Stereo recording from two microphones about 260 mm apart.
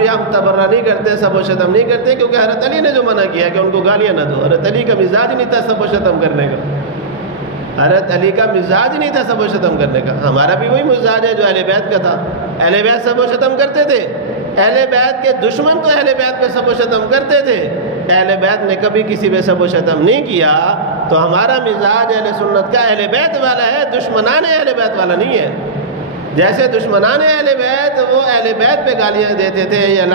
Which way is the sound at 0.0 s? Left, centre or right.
Right.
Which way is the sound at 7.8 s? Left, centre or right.
Right.